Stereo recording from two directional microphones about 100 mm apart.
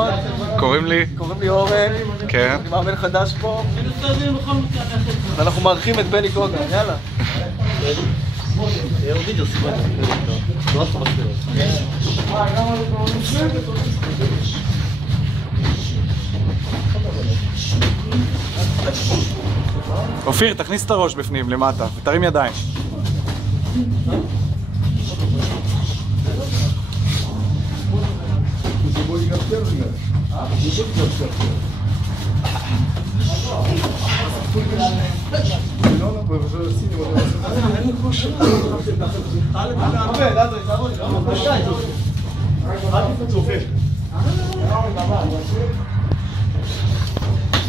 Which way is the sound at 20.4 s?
25° right (ahead or behind).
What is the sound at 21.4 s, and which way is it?
Speech, 30° right (ahead or behind).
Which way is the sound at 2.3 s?
10° right (ahead or behind).